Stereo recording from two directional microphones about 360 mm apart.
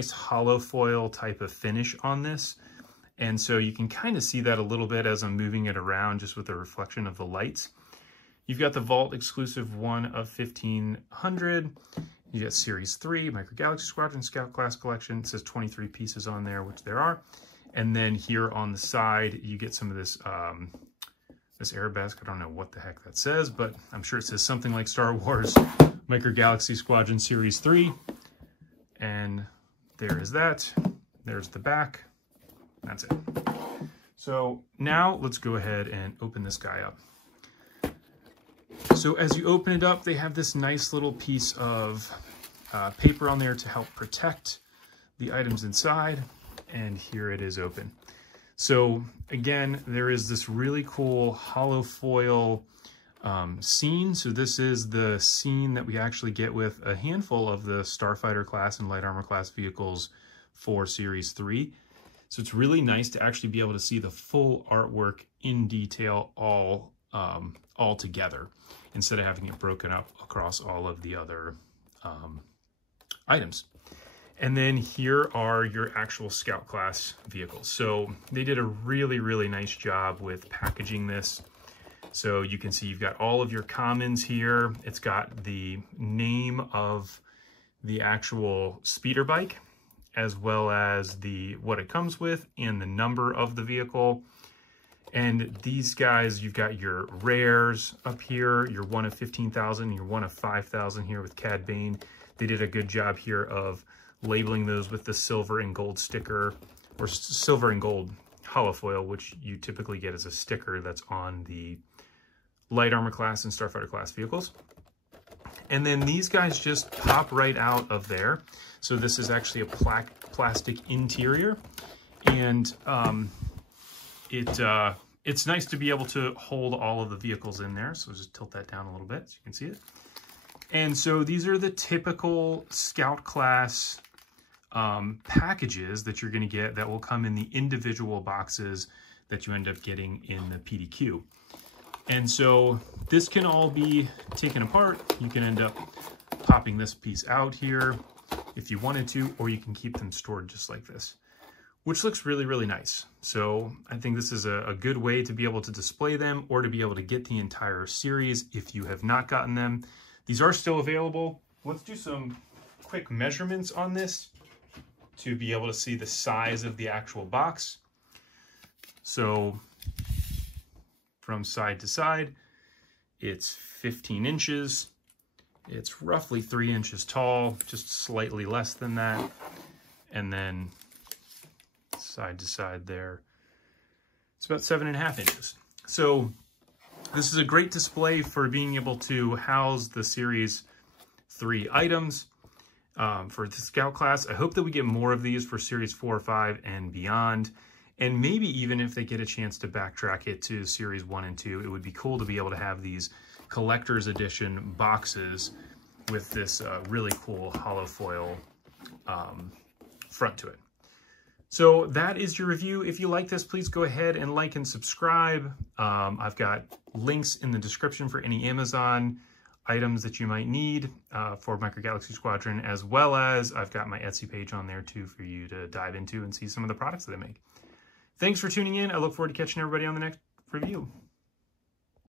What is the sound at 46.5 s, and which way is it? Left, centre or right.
Speech, centre.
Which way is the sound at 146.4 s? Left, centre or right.
Centre.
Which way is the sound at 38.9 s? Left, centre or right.
Centre.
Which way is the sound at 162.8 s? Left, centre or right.
Centre.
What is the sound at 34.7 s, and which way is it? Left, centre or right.
Speech, centre.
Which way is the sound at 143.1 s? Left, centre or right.
Centre.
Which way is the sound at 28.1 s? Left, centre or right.
Centre.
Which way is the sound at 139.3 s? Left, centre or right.
Centre.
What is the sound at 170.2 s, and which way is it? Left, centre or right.
Mechanisms, centre.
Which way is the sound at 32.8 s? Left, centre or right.
Centre.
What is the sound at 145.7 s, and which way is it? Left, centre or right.
Speech, centre.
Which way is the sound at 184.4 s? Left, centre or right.
Centre.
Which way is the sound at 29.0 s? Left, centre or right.
Centre.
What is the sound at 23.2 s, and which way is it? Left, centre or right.
Speech, centre.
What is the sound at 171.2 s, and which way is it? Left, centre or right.
Speech, centre.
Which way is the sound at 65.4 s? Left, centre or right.
Centre.